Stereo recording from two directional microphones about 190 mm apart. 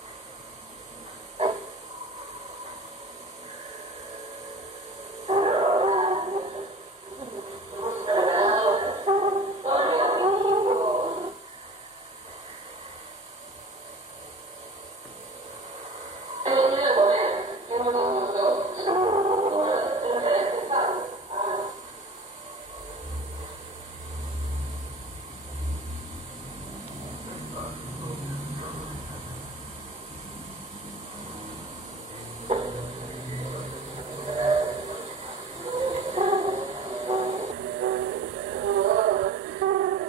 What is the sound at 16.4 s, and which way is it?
Music, 30° right (ahead or behind).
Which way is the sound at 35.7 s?
30° right (ahead or behind).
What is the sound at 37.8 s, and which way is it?
Train, 50° right (ahead or behind).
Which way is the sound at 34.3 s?
30° right (ahead or behind).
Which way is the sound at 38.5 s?
60° right (ahead or behind).